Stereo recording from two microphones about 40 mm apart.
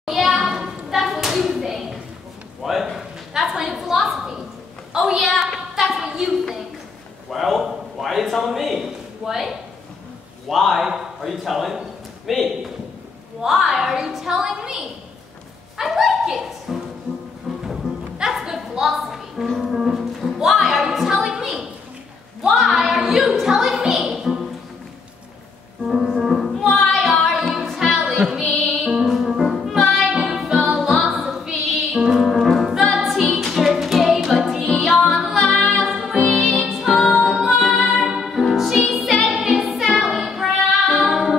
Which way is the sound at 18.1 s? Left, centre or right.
Centre.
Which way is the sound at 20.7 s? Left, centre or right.
Centre.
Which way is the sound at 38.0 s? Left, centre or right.
Centre.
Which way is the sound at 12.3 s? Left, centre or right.
Centre.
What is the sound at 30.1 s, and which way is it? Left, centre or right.
Music, centre.